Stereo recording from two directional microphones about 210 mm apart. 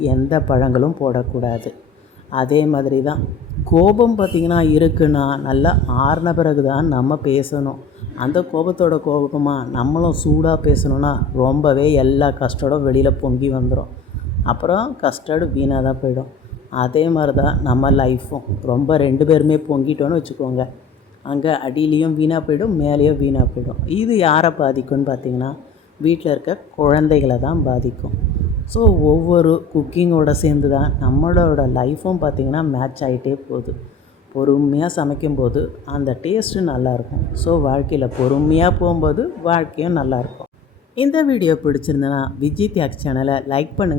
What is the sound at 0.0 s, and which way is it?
Speech, 25° left (ahead or behind).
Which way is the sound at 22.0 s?
25° left (ahead or behind).